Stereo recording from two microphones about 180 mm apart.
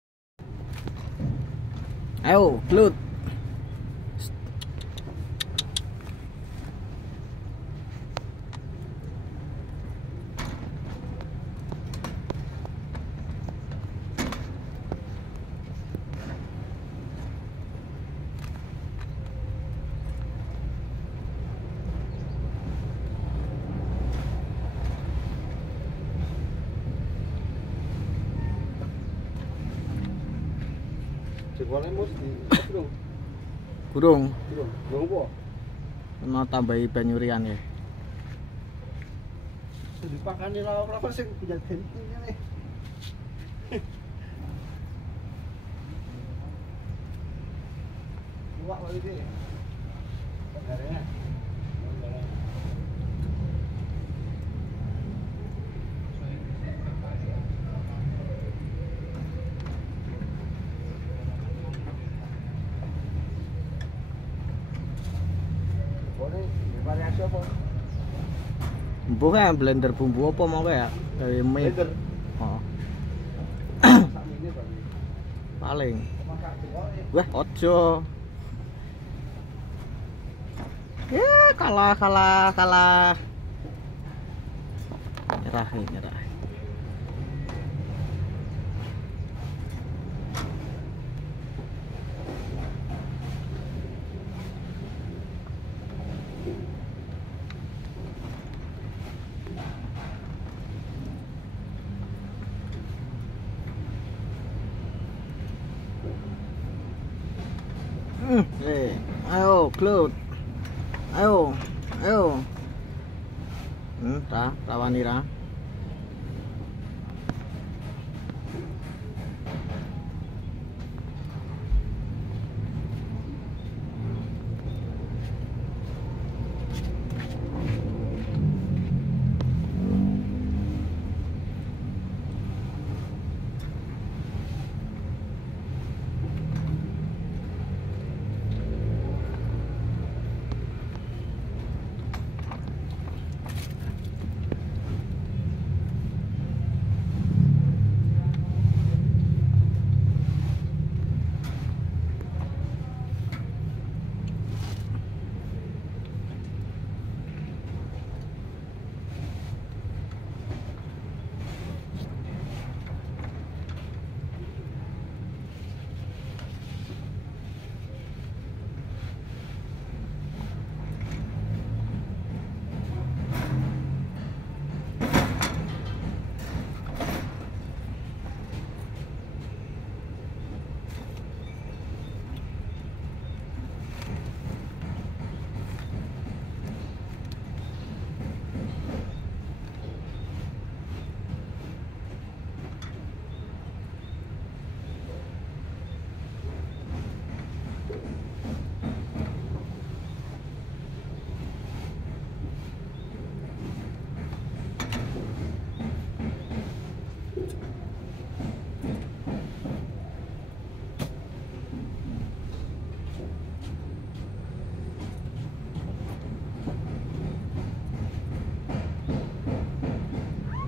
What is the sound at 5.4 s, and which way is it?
Vehicle, 35° left (ahead or behind).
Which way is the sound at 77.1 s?
25° left (ahead or behind).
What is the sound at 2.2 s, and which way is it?
Speech, 30° left (ahead or behind).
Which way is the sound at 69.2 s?
25° left (ahead or behind).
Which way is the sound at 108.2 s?
25° left (ahead or behind).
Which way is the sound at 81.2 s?
25° left (ahead or behind).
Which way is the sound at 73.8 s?
20° left (ahead or behind).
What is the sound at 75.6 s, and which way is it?
Speech, 25° left (ahead or behind).